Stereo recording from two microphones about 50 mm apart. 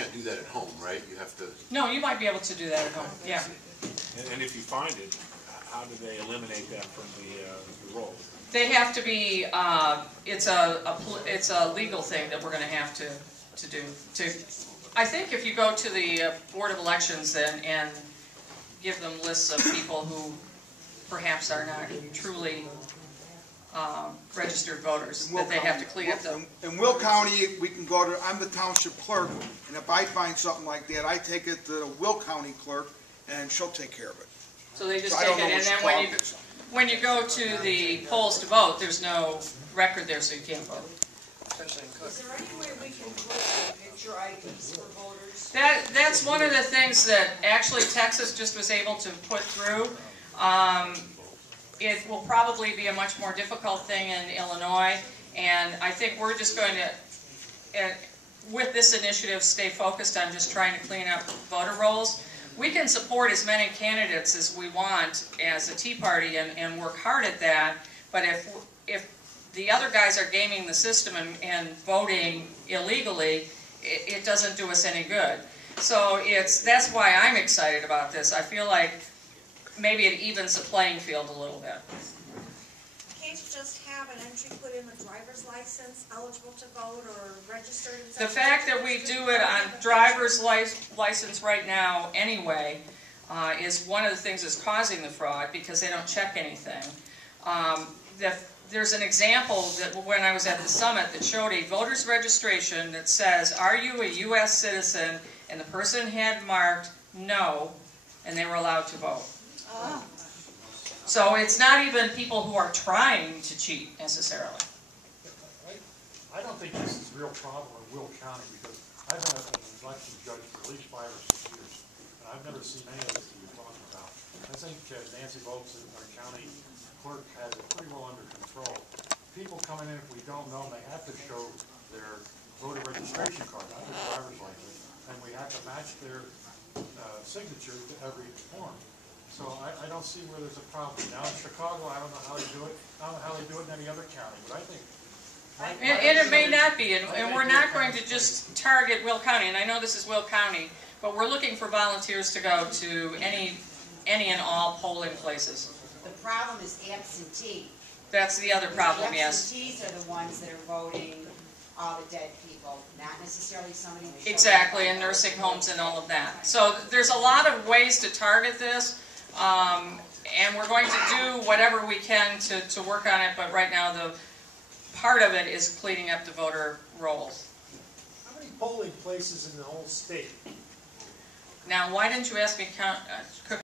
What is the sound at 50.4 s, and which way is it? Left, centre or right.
Speech, centre.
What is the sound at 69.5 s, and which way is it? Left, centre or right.
A woman's voice, centre.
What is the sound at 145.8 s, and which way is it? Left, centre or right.
A woman's voice, centre.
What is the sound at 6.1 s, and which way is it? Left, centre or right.
A man's voice, right.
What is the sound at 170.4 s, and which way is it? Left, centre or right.
Speech, centre.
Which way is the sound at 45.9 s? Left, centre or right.
Centre.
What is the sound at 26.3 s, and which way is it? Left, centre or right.
A man's voice, left.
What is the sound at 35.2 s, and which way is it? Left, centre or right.
A man's voice, centre.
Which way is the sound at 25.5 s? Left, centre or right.
Centre.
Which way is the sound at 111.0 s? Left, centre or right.
Centre.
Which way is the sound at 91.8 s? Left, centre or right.
Centre.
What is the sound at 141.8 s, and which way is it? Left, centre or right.
Speech, right.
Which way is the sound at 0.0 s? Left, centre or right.
Centre.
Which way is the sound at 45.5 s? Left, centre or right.
Centre.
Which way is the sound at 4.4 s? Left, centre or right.
Right.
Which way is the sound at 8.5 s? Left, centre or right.
Centre.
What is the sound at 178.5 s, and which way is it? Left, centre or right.
Speech, right.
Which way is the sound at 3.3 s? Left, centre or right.
Right.